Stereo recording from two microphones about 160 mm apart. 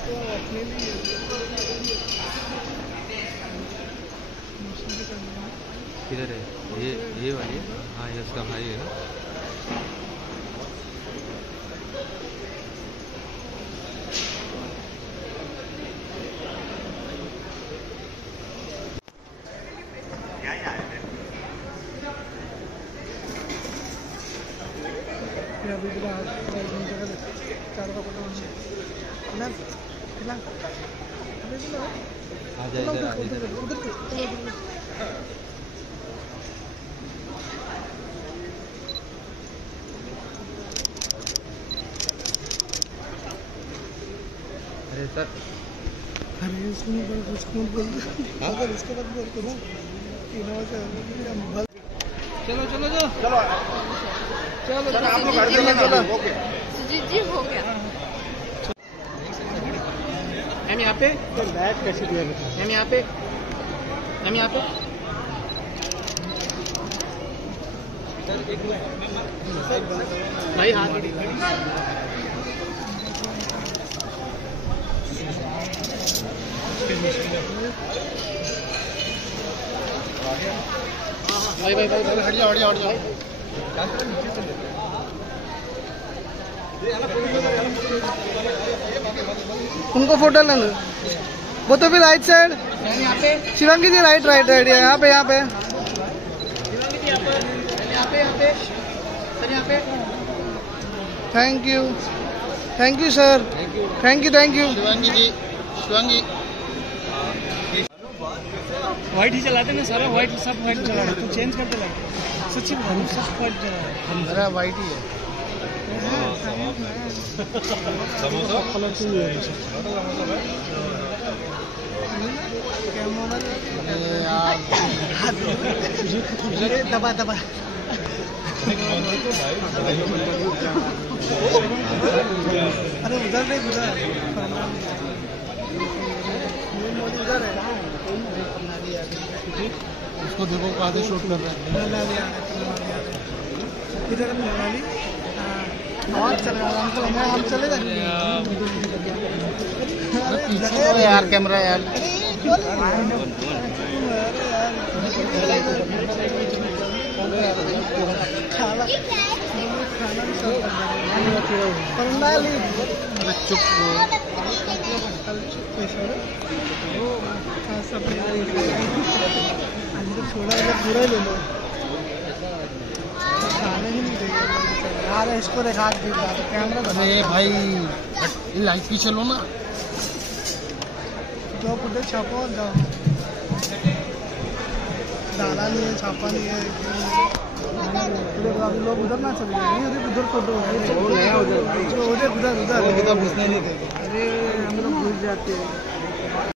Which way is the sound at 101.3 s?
5° left (ahead or behind).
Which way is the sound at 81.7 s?
55° left (ahead or behind).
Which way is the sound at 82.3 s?
55° right (ahead or behind).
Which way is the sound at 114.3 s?
20° right (ahead or behind).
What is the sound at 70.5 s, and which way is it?
Speech, 45° left (ahead or behind).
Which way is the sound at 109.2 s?
90° right.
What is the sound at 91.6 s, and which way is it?
Speech, 10° left (ahead or behind).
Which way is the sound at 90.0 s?
10° left (ahead or behind).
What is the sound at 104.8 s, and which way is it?
Speech, 45° left (ahead or behind).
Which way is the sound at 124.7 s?
20° left (ahead or behind).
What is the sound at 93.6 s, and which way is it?
Speech, 10° left (ahead or behind).